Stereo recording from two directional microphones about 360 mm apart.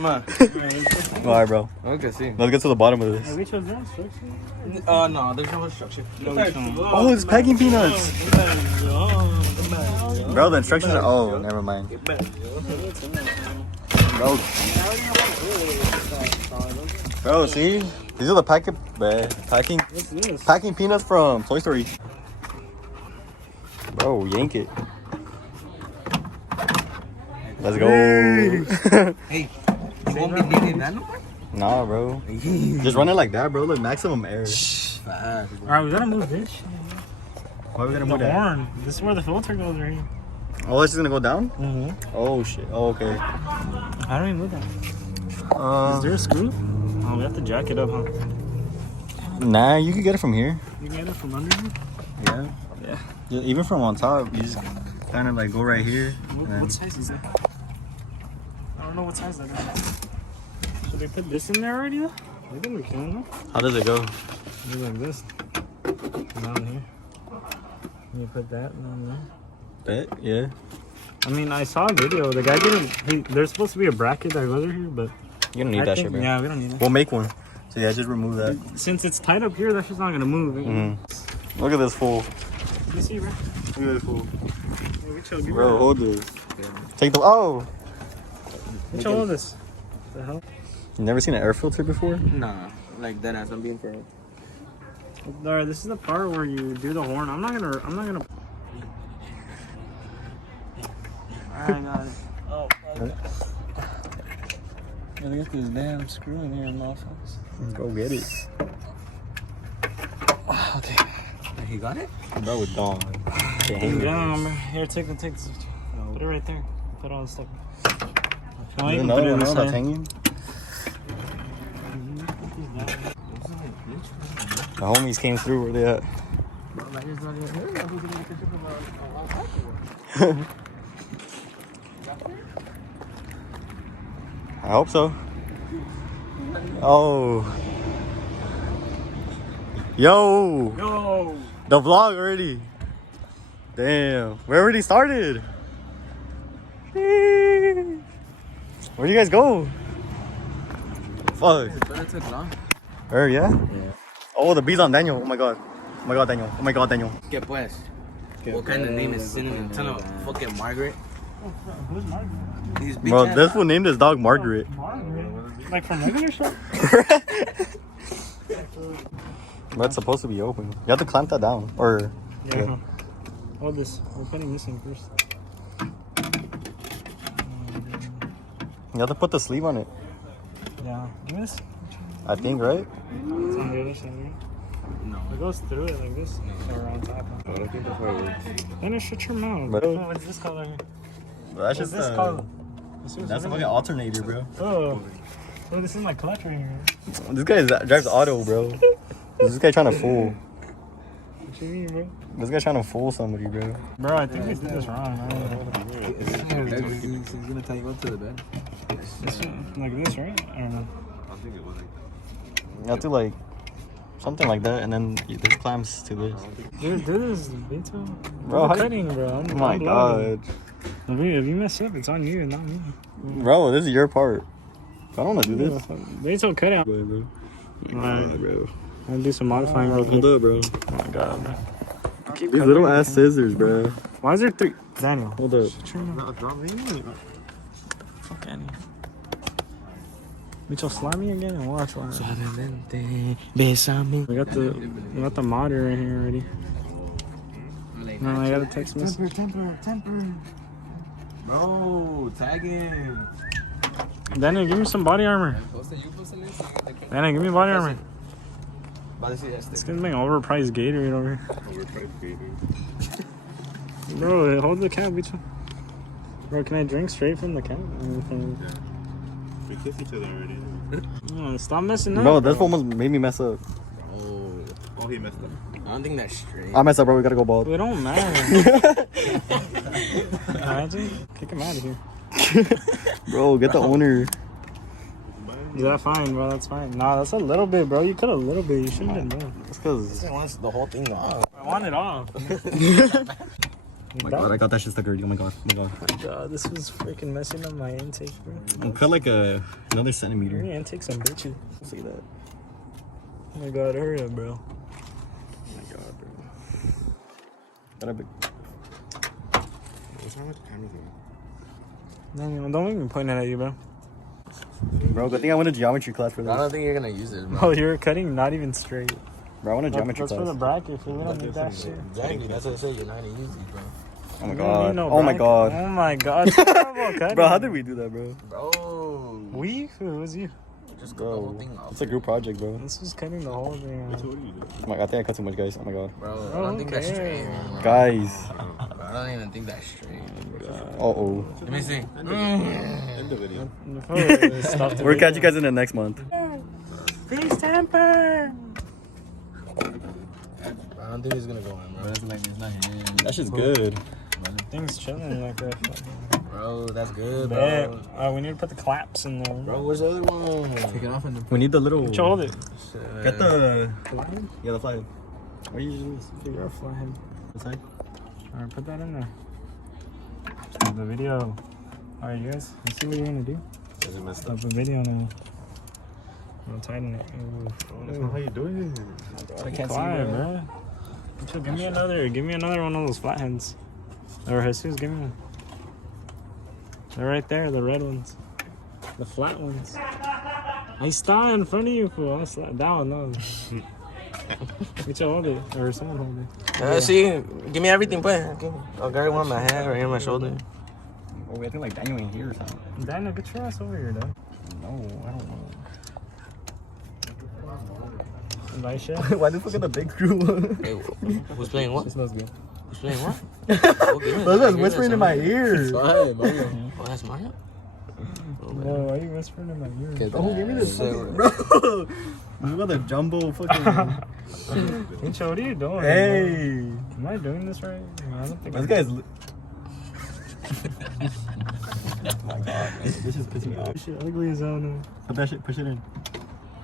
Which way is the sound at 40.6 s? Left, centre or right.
Centre.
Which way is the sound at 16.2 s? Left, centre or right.
Right.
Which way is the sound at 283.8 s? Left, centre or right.
Centre.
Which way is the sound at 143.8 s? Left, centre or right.
Centre.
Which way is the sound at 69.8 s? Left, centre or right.
Centre.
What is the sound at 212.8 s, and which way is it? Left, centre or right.
Speech, centre.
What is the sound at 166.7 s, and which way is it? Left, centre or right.
Speech, centre.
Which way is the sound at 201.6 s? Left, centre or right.
Right.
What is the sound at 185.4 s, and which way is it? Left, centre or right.
Speech, centre.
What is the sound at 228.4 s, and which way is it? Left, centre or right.
Speech, left.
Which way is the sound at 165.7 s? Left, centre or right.
Right.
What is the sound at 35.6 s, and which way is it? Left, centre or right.
Speech, centre.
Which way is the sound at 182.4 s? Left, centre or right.
Centre.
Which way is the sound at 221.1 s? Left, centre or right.
Centre.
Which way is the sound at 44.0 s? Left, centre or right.
Centre.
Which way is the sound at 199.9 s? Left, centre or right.
Right.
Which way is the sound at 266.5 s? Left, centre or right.
Right.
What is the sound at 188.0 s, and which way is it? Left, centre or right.
Speech, right.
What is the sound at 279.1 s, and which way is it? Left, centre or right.
Chuckle, centre.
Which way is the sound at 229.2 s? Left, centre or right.
Centre.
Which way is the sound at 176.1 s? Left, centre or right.
Centre.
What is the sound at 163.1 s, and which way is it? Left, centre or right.
Speech, centre.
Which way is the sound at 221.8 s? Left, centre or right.
Right.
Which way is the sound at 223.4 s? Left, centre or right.
Centre.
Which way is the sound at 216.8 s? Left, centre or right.
Centre.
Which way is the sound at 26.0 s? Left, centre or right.
Centre.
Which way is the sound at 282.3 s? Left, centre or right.
Centre.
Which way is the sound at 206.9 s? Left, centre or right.
Centre.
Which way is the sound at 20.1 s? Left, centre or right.
Right.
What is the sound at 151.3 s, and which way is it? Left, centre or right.
Speech, centre.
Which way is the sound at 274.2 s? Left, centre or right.
Right.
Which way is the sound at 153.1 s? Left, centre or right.
Centre.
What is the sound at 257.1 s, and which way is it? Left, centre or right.
Speech, centre.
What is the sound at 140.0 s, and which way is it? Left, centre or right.
Speech, centre.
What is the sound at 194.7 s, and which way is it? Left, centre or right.
Speech, centre.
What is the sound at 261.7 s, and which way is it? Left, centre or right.
Speech, right.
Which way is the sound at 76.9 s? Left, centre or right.
Centre.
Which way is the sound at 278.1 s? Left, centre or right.
Centre.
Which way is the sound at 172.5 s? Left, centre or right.
Right.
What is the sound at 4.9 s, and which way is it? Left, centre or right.
Speech, centre.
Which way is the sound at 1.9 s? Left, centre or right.
Right.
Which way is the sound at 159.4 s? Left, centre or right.
Centre.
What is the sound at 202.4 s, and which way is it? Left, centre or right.
Speech, centre.